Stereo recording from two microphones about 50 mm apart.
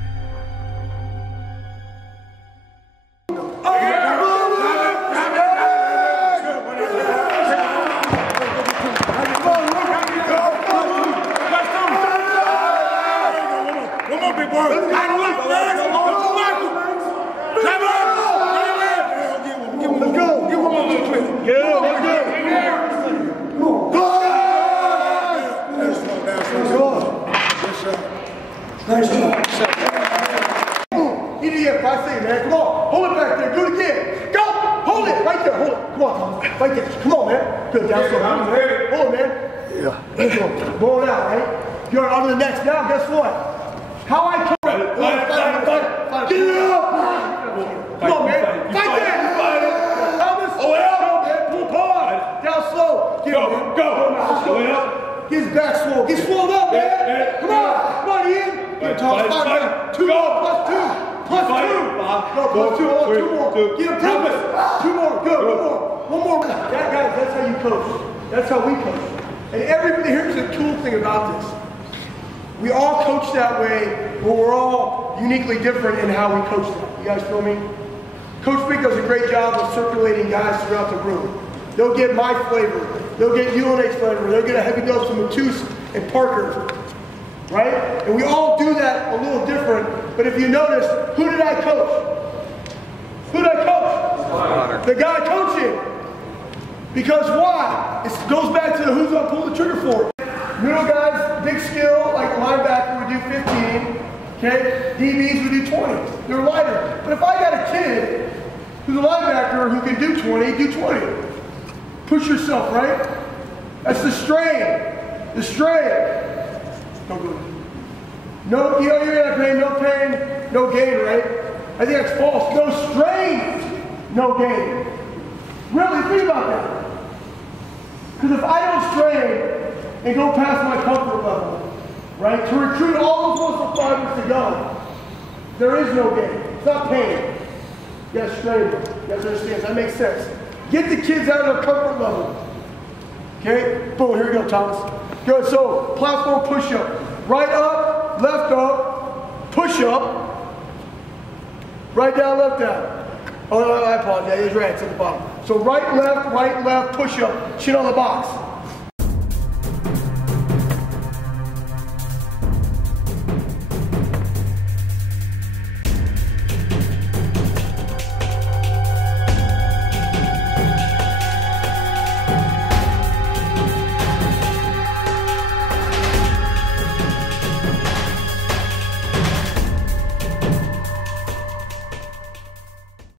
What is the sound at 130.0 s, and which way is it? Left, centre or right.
A man's voice, centre.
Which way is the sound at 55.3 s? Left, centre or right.
Centre.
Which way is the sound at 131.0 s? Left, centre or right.
Centre.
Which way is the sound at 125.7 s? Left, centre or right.
Centre.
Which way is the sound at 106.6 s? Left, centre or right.
Centre.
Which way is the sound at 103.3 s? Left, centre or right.
Right.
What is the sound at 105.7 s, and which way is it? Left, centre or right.
A man's voice, right.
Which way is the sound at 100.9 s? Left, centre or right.
Right.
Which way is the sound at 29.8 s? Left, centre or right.
Right.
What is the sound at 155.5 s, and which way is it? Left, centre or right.
A man's voice, centre.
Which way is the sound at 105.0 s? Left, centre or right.
Right.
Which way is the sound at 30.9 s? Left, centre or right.
Centre.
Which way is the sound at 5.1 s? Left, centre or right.
Centre.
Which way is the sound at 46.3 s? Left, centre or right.
Centre.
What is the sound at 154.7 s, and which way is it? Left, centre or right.
A man's voice, centre.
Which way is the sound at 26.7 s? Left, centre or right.
Centre.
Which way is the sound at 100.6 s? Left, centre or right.
Centre.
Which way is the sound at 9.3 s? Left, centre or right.
Left.